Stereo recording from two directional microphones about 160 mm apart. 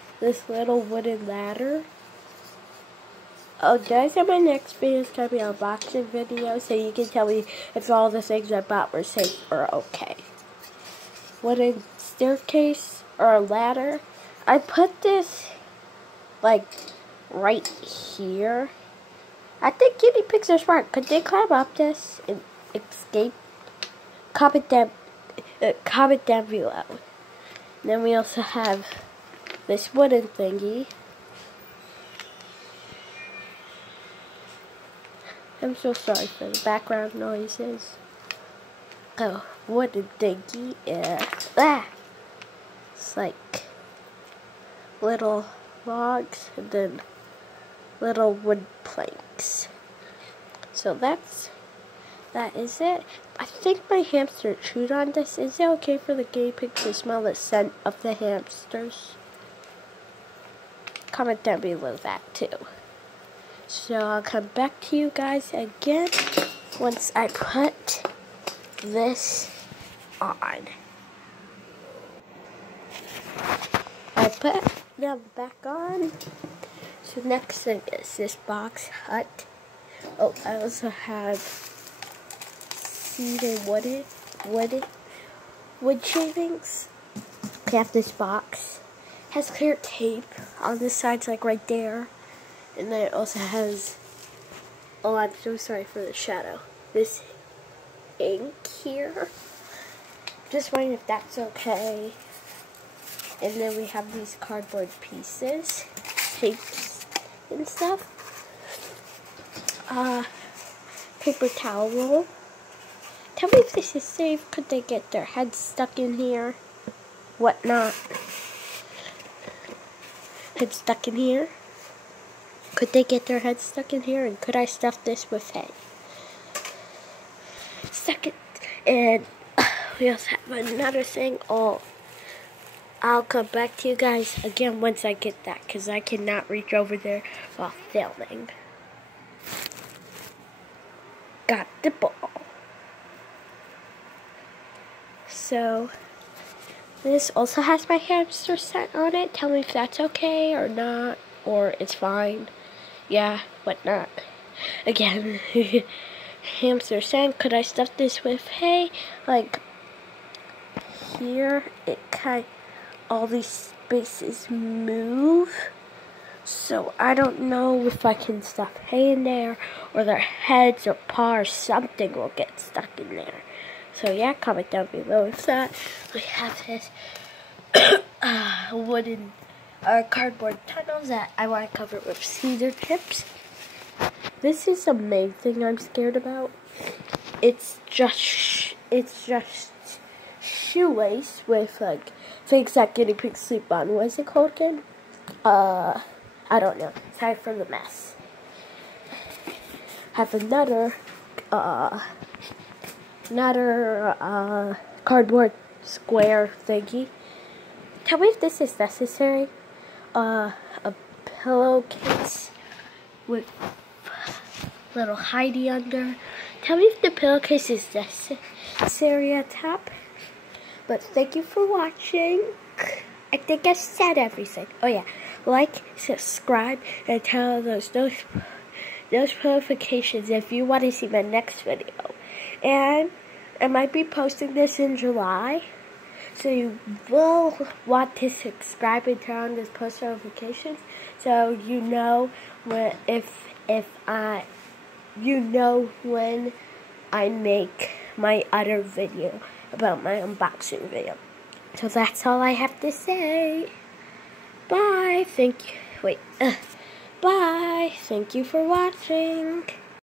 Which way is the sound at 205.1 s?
25° right (ahead or behind).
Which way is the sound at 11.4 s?
5° right (ahead or behind).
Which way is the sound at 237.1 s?
5° left (ahead or behind).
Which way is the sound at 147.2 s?
5° left (ahead or behind).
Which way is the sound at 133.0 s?
10° left (ahead or behind).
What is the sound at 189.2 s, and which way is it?
Speech, 15° right (ahead or behind).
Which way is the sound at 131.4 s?
10° left (ahead or behind).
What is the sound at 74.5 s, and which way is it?
Speech, centre (ahead or behind).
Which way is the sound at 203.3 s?
20° right (ahead or behind).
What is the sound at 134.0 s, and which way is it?
Speech, 30° left (ahead or behind).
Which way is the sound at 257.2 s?
Centre (ahead or behind).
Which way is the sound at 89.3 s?
Centre (ahead or behind).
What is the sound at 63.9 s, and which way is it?
Speech, centre (ahead or behind).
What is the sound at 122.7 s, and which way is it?
Speech, centre (ahead or behind).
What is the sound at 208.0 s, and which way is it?
A woman's voice, 25° right (ahead or behind).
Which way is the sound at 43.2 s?
5° right (ahead or behind).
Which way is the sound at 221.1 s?
20° left (ahead or behind).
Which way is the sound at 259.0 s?
10° left (ahead or behind).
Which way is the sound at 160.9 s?
20° right (ahead or behind).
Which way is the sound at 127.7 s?
5° left (ahead or behind).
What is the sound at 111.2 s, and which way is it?
Speech, centre (ahead or behind).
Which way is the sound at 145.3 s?
10° left (ahead or behind).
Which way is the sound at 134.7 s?
10° left (ahead or behind).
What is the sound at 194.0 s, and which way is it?
A woman's voice, 30° right (ahead or behind).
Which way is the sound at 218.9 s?
15° left (ahead or behind).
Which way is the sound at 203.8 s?
10° right (ahead or behind).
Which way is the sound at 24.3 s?
Centre (ahead or behind).